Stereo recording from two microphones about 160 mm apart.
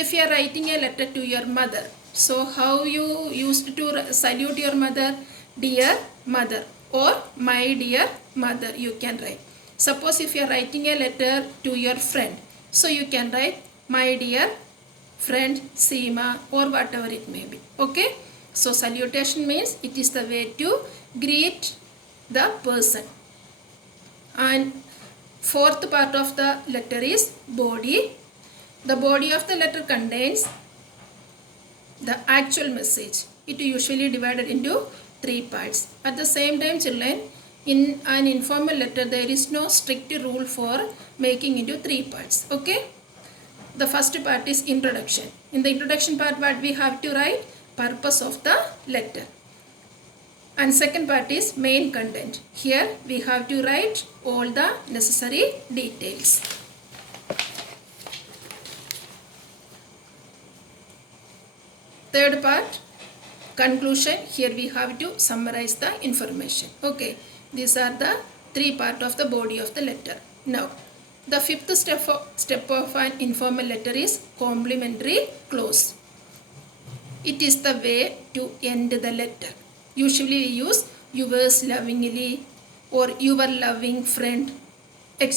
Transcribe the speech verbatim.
If you are writing a letter to your mother, so how you used to salute your mother? Dear mother or my dear mother, you can write. Suppose if you are writing a letter to your friend, so you can write my dear friend Seema or whatever it may be. Okay. So salutation means it is the way to greet the person. And fourth part of the letter is body. The body of the letter contains the actual message. It is usually divided into three parts. At the same time, children, in an informal letter there is no strict rule for making into three parts. Okay. The first part is introduction. In the introduction part, what we have to write? Purpose of the letter. And second part is main content. Here we have to write all the necessary details. Third part, conclusion. Here we have to summarize the information. Okay, these are the three parts of the body of the letter. Now, the fifth step of, step of an informal letter is complementary clause. It is the way to end the letter. Usually we use yours lovingly or your loving friend,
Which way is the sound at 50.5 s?
75° right (ahead or behind).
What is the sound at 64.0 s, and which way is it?
A woman's voice, 70° right (ahead or behind).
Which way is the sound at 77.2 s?
75° right (ahead or behind).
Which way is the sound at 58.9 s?
90° right.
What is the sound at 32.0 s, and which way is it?
A woman's voice, 75° right (ahead or behind).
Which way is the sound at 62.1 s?
70° right (ahead or behind).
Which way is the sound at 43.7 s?
75° right (ahead or behind).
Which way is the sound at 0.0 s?
75° right (ahead or behind).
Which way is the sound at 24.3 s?
75° right (ahead or behind).